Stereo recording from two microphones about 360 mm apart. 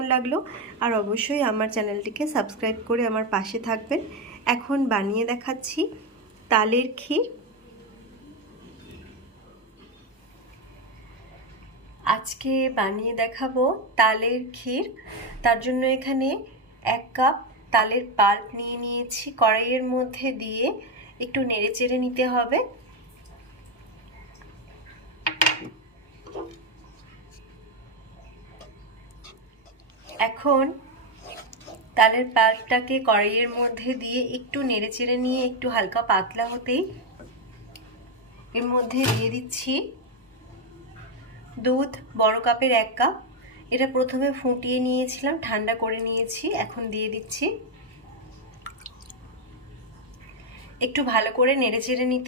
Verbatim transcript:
লাগলো আর অবশ্যই আমার চ্যানেলটিকে সাবস্ক্রাইব করে আমার পাশে থাকবেন। এখন বানিয়ে দেখাচ্ছি তালের ক্ষীর। আজকে বানিয়ে দেখাবো তালের ক্ষীর। তার জন্য এখানে এক কাপ তালের পাল্প নিয়ে নিয়েছি, কড়াইয়ের মধ্যে দিয়ে একটু নেড়েচেড়ে নিতে হবে। এখন তালের পাল্পটাকে কড়াইয়ের মধ্যে দিয়ে একটু নেড়েচেড়ে নিয়ে একটু হালকা পাতলা হতেই এর মধ্যে দিয়ে দিচ্ছি দুধ, বড় কাপের এক কাপ। এটা প্রথমে ফুটিয়ে নিয়েছিলাম, ঠান্ডা করে নিয়েছি, এখন দিয়ে দিচ্ছি। একটু ভালো করে নেড়েচেড়ে নিতে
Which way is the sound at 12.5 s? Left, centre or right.
Right.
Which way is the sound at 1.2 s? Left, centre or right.
Centre.